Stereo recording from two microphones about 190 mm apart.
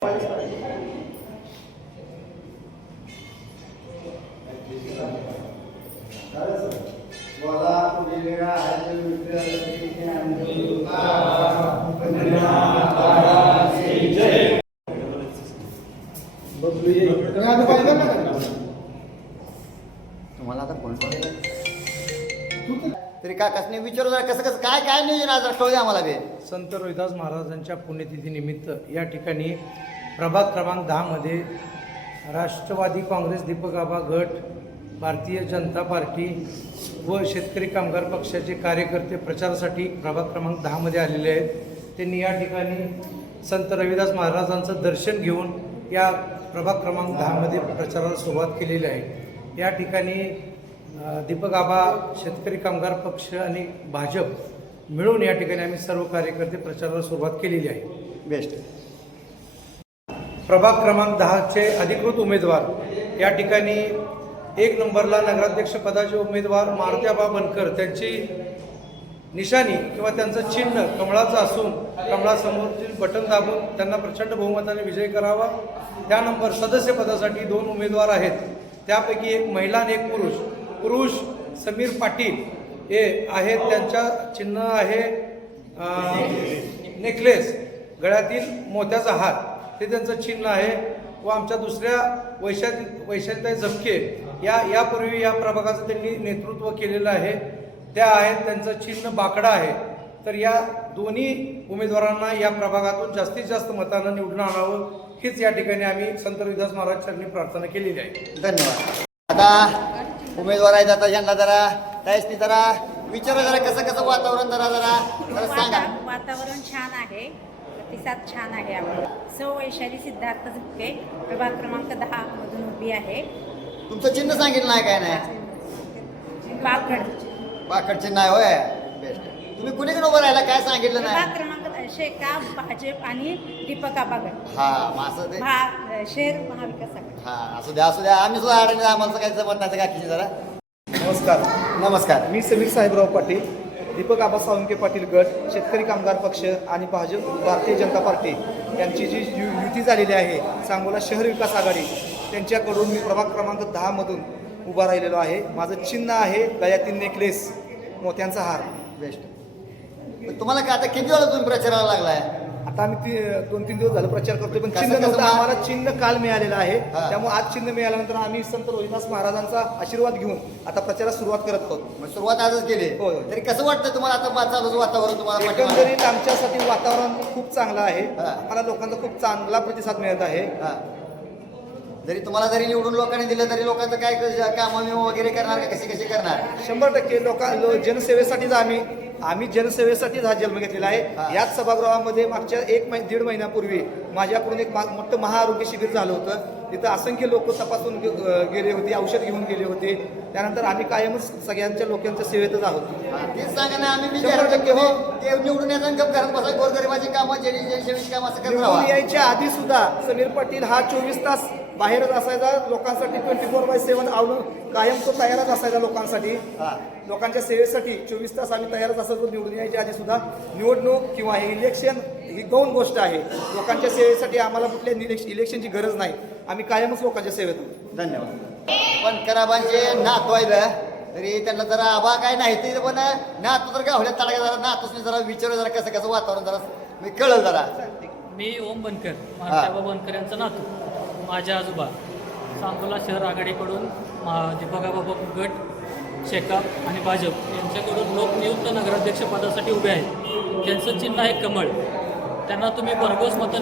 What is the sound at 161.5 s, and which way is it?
A man's voice, centre (ahead or behind).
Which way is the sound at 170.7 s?
Centre (ahead or behind).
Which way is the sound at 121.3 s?
10° right (ahead or behind).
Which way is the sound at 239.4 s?
5° right (ahead or behind).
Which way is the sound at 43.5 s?
5° right (ahead or behind).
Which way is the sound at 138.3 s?
Centre (ahead or behind).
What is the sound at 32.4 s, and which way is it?
A man's voice, 10° right (ahead or behind).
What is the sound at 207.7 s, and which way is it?
A man's voice, 5° right (ahead or behind).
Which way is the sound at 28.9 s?
5° right (ahead or behind).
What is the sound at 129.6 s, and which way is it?
A woman's voice, 5° right (ahead or behind).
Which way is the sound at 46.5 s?
15° right (ahead or behind).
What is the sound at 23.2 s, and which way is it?
A man's voice, 5° right (ahead or behind).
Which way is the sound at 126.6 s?
10° right (ahead or behind).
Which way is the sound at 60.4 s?
10° right (ahead or behind).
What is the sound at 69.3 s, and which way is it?
A man's voice, centre (ahead or behind).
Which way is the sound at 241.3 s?
5° right (ahead or behind).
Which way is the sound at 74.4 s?
10° right (ahead or behind).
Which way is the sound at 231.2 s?
5° right (ahead or behind).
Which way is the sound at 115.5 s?
Centre (ahead or behind).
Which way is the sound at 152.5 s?
Centre (ahead or behind).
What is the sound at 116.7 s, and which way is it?
A woman's voice, 5° right (ahead or behind).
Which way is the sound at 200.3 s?
5° right (ahead or behind).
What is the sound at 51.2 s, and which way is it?
A man's voice, 5° right (ahead or behind).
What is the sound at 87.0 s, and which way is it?
A man's voice, centre (ahead or behind).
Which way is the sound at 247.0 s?
Centre (ahead or behind).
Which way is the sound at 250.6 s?
Centre (ahead or behind).